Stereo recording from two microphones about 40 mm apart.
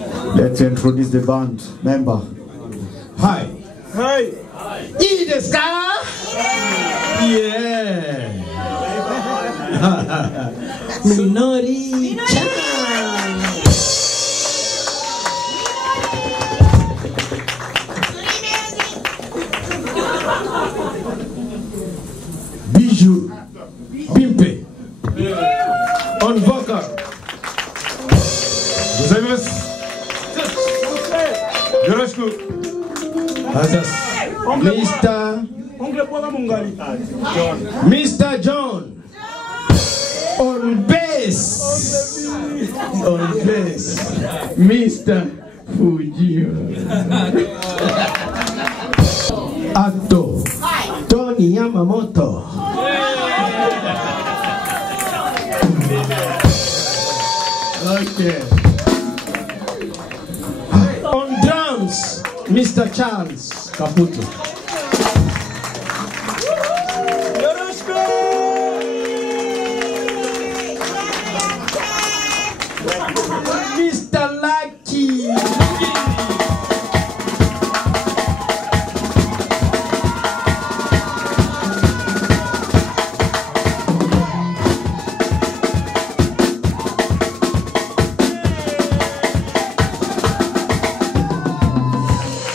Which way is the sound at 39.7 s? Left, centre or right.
Centre.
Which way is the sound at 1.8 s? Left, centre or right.
Left.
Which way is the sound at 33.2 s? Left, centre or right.
Centre.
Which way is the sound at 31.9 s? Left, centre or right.
Left.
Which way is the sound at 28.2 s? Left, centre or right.
Left.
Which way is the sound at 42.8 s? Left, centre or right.
Centre.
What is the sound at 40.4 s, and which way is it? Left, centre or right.
A man's voice, left.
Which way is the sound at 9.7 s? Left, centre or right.
Left.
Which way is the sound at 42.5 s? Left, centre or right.
Left.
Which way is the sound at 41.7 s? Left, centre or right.
Centre.